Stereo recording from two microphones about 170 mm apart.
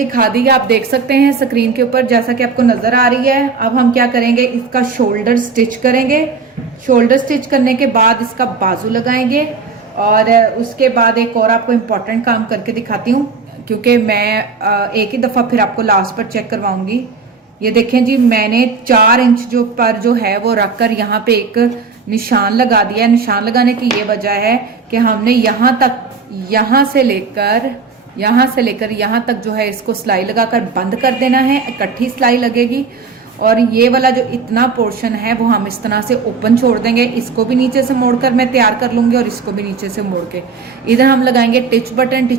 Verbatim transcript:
दिखा दी है, आप देख सकते हैं स्क्रीन के ऊपर जैसा कि आपको नजर आ रही है। अब हम क्या करेंगे, इसका शोल्डर स्टिच करेंगे। शोल्डर स्टिच करने के बाद इसका बाजू लगाएंगे और उसके बाद एक और आपको इम्पोर्टेंट काम करके दिखाती हूँ, क्योंकि मैं एक ही दफा फिर आपको लास्ट पर चेक करवाऊंगी। ये देखें जी, मैंने चार इंच जो पर जो है वो रखकर यहाँ पे एक निशान लगा दिया है। निशान लगाने की ये वजह है कि हमने यहाँ तक, यहाँ से लेकर यहाँ से लेकर यहाँ तक जो है इसको सिलाई लगाकर बंद कर देना है। इकट्ठी सिलाई लगेगी और ये वाला जो इतना पोर्शन है वो हम इस तरह से ओपन छोड़ देंगे। इसको भी नीचे से मोड़कर मैं तैयार कर लूंगी और इसको भी नीचे से मोड़ के इधर हम लगाएंगे टिच बटन।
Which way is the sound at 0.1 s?
60° right (ahead or behind).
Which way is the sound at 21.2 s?
65° right (ahead or behind).